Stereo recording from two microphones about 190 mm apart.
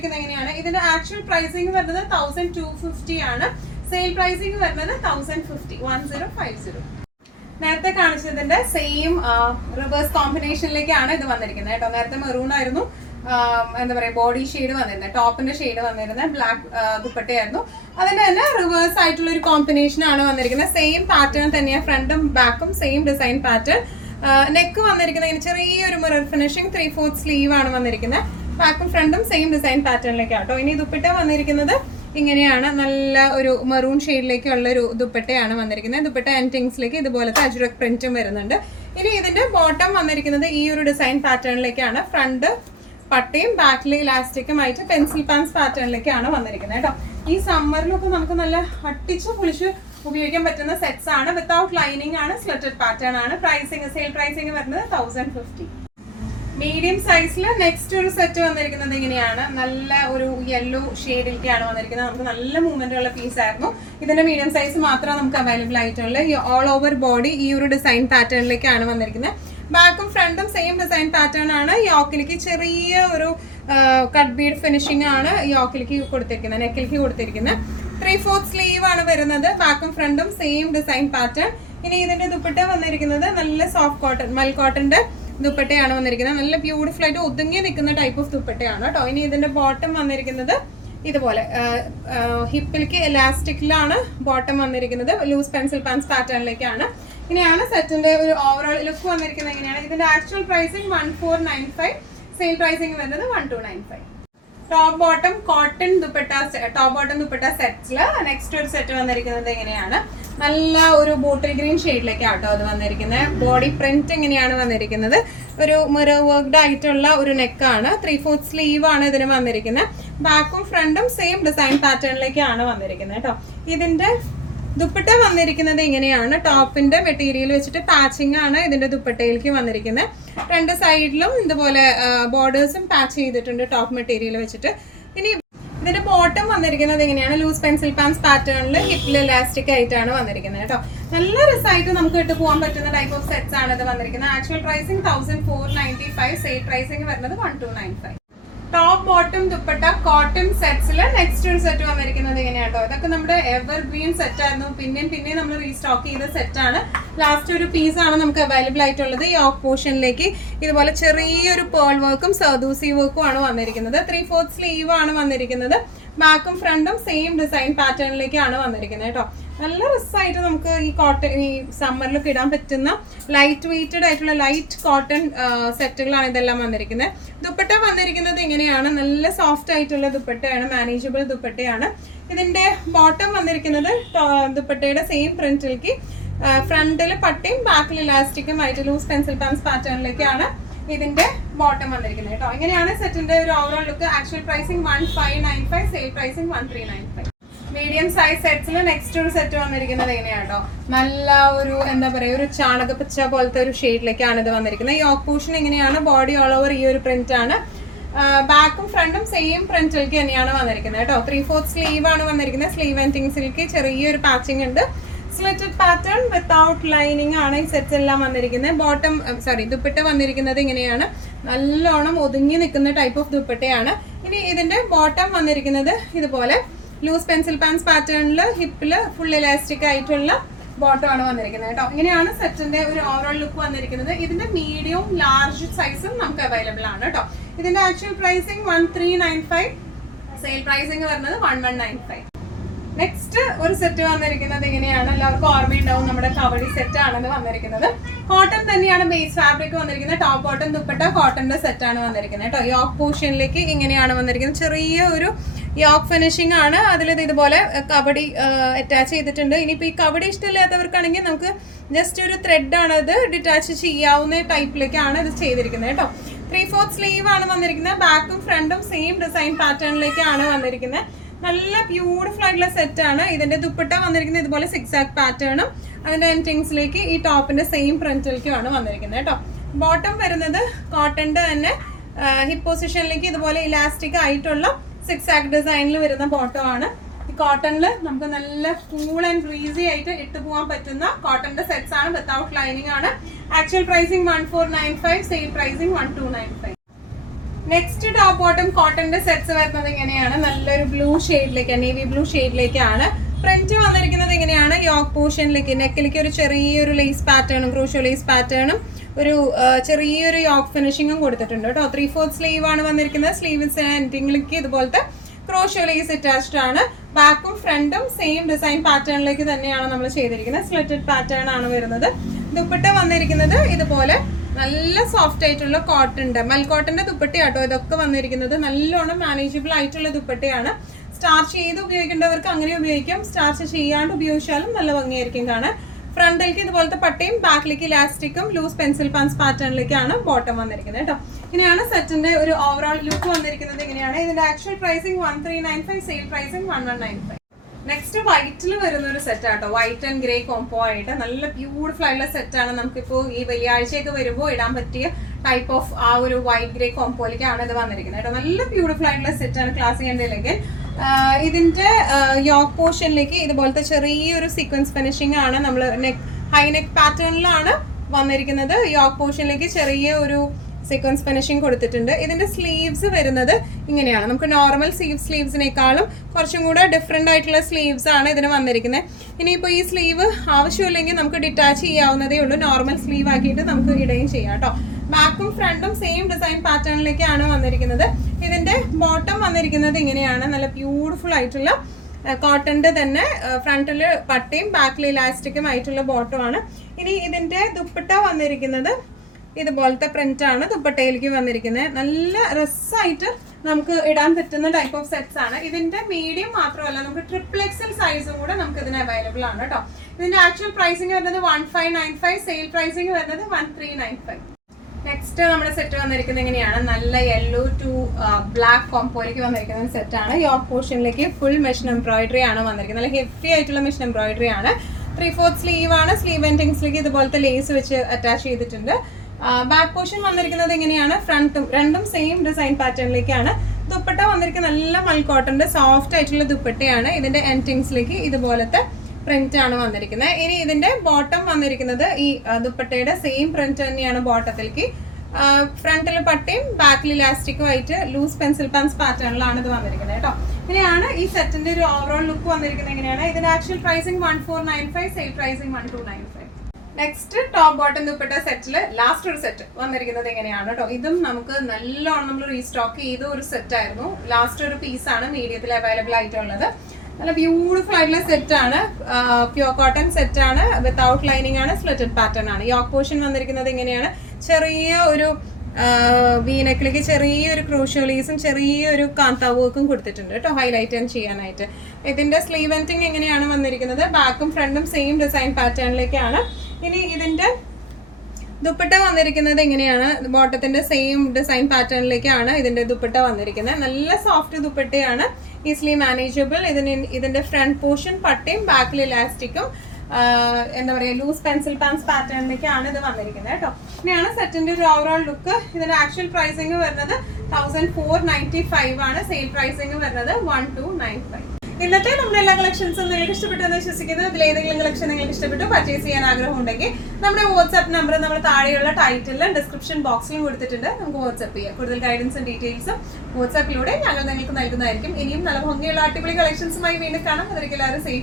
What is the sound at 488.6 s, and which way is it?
A woman's voice, 45° left (ahead or behind).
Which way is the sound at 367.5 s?
45° left (ahead or behind).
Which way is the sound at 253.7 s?
50° left (ahead or behind).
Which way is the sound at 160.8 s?
55° left (ahead or behind).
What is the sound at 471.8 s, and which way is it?
A woman's voice, 35° left (ahead or behind).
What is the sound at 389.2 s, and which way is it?
A woman's voice, 30° left (ahead or behind).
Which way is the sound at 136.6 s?
35° left (ahead or behind).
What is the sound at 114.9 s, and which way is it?
A woman's voice, 45° left (ahead or behind).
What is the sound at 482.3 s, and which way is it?
A woman's voice, 40° left (ahead or behind).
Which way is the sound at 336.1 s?
40° left (ahead or behind).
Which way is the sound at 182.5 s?
40° left (ahead or behind).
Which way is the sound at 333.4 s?
40° left (ahead or behind).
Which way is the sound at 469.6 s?
50° left (ahead or behind).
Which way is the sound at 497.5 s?
40° left (ahead or behind).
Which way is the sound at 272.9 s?
40° left (ahead or behind).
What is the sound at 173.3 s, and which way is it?
A woman's voice, 50° left (ahead or behind).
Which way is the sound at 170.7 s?
45° left (ahead or behind).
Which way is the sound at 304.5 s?
45° left (ahead or behind).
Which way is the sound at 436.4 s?
45° left (ahead or behind).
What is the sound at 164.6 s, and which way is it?
A woman's voice, 40° left (ahead or behind).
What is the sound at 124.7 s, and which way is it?
A woman's voice, 35° left (ahead or behind).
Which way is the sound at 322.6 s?
40° left (ahead or behind).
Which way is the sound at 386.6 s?
40° left (ahead or behind).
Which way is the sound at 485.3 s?
40° left (ahead or behind).